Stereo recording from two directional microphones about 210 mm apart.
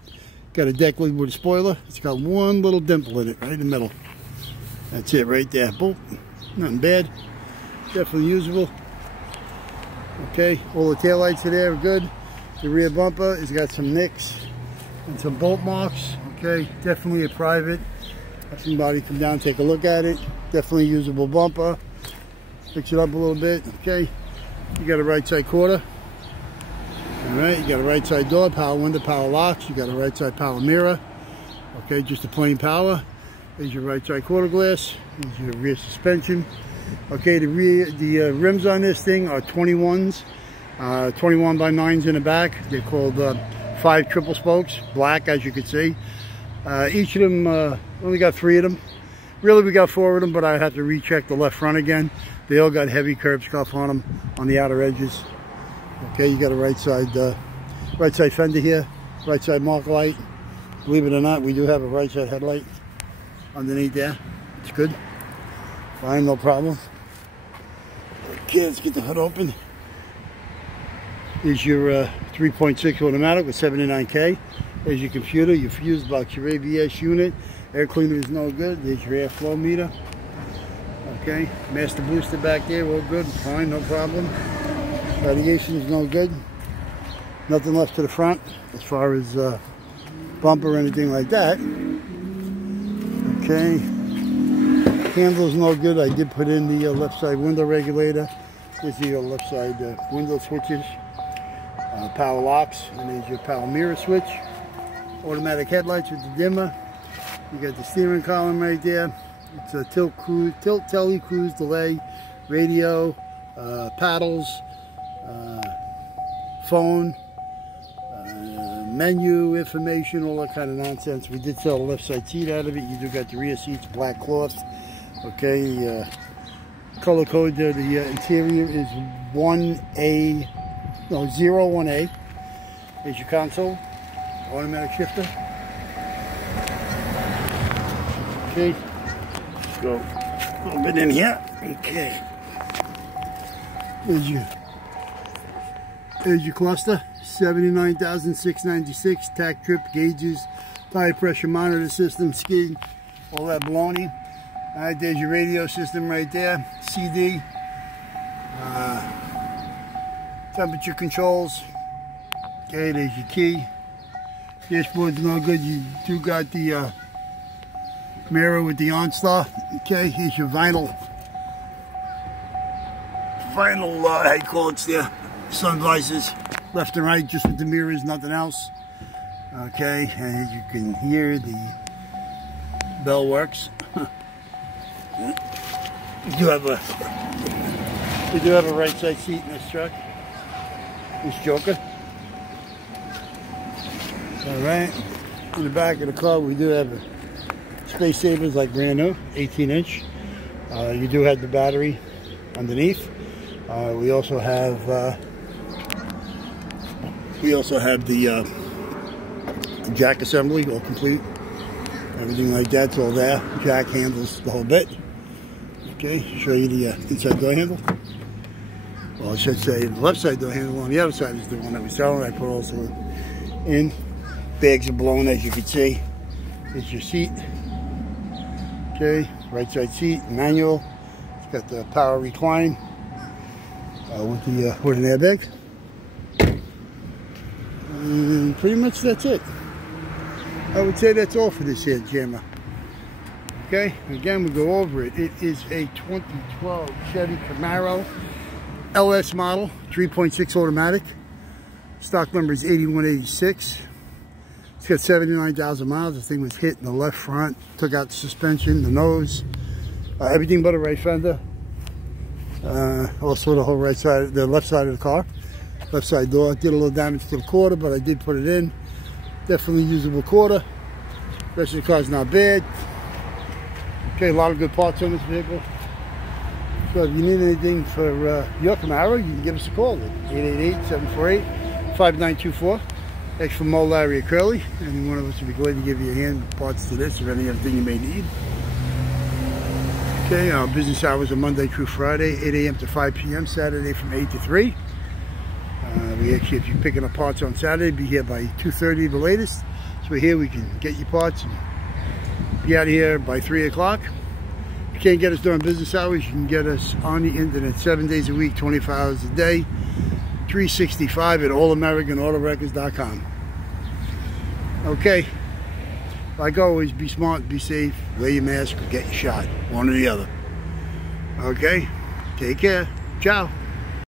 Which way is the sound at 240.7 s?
15° right (ahead or behind).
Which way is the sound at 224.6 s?
5° left (ahead or behind).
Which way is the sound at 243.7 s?
Centre (ahead or behind).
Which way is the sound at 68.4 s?
20° right (ahead or behind).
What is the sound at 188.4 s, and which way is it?
Speech, 5° right (ahead or behind).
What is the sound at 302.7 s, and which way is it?
Speech, 5° right (ahead or behind).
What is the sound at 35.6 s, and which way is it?
Speech, 10° right (ahead or behind).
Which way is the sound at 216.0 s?
25° right (ahead or behind).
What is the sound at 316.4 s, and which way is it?
Speech, 10° left (ahead or behind).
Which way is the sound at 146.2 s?
10° right (ahead or behind).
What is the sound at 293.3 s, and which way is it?
Speech, 20° right (ahead or behind).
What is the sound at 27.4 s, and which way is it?
Speech, 30° right (ahead or behind).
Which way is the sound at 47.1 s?
5° left (ahead or behind).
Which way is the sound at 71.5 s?
Centre (ahead or behind).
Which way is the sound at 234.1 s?
Centre (ahead or behind).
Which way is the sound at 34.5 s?
25° right (ahead or behind).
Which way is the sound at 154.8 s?
10° right (ahead or behind).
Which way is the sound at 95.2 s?
15° right (ahead or behind).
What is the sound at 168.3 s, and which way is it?
Speech, 10° right (ahead or behind).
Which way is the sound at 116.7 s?
20° right (ahead or behind).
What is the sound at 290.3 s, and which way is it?
Speech, 5° right (ahead or behind).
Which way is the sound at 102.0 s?
5° right (ahead or behind).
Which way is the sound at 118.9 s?
25° right (ahead or behind).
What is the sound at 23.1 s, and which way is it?
Speech, 20° right (ahead or behind).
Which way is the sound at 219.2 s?
25° right (ahead or behind).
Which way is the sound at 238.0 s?
20° right (ahead or behind).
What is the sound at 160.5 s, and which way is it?
Speech, 10° right (ahead or behind).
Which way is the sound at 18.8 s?
20° right (ahead or behind).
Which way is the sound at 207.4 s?
20° right (ahead or behind).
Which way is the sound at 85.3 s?
25° right (ahead or behind).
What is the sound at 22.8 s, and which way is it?
Speech, 15° right (ahead or behind).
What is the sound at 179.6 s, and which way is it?
Speech, 15° right (ahead or behind).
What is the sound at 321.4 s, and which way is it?
Speech, centre (ahead or behind).